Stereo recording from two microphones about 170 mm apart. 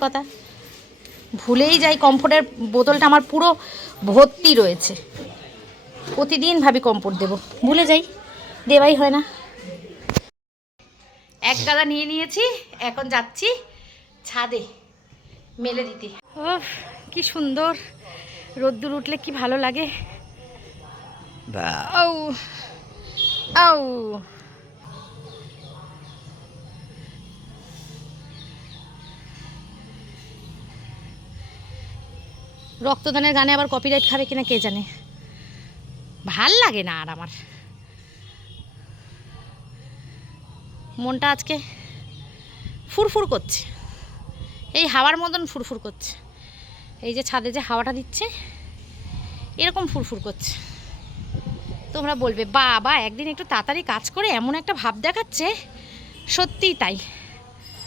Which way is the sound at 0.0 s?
5° right (ahead or behind).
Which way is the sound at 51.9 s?
15° right (ahead or behind).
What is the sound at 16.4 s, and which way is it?
Speech, 10° right (ahead or behind).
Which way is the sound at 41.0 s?
5° right (ahead or behind).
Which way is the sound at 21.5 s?
10° right (ahead or behind).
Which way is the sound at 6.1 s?
5° right (ahead or behind).